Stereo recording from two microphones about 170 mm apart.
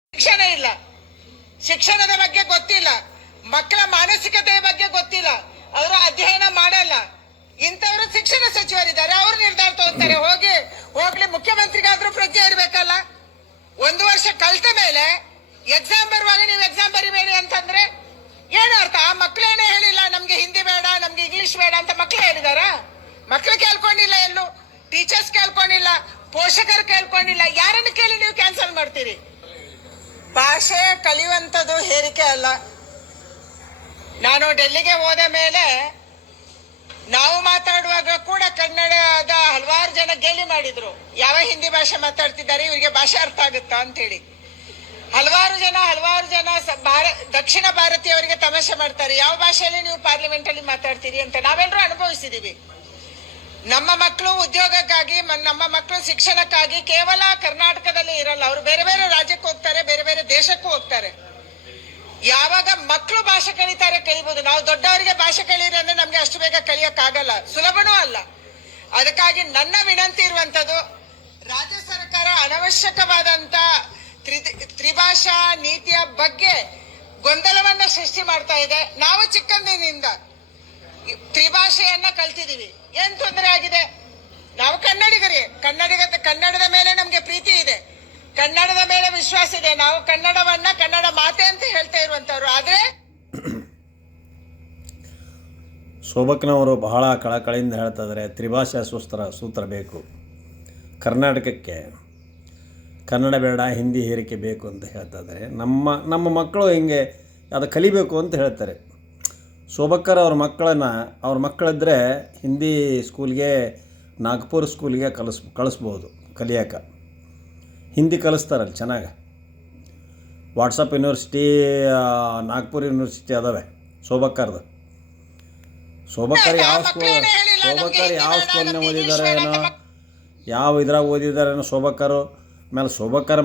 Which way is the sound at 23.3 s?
35° left (ahead or behind).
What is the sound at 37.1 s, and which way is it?
A man's voice, 40° left (ahead or behind).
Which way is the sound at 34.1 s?
35° left (ahead or behind).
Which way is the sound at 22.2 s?
35° left (ahead or behind).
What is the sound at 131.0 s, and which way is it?
Speech, 30° right (ahead or behind).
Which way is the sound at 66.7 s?
40° left (ahead or behind).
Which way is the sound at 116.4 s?
15° right (ahead or behind).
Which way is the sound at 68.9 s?
50° left (ahead or behind).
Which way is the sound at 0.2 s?
35° left (ahead or behind).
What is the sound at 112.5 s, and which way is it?
Speech, 35° right (ahead or behind).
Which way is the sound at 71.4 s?
25° left (ahead or behind).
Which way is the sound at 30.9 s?
30° left (ahead or behind).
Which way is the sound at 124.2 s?
30° right (ahead or behind).